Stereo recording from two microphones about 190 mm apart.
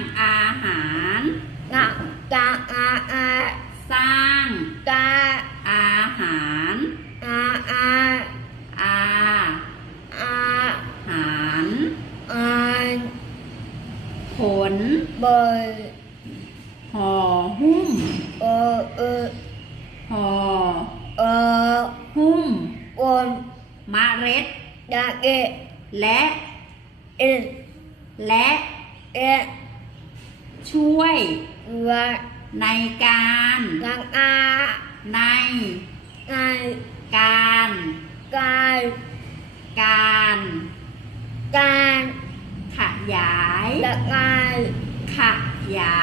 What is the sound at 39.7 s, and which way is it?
Child singing, 30° left (ahead or behind).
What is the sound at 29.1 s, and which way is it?
Speech, 10° left (ahead or behind).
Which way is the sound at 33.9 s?
15° left (ahead or behind).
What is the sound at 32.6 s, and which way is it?
Child singing, 30° left (ahead or behind).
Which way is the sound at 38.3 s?
15° left (ahead or behind).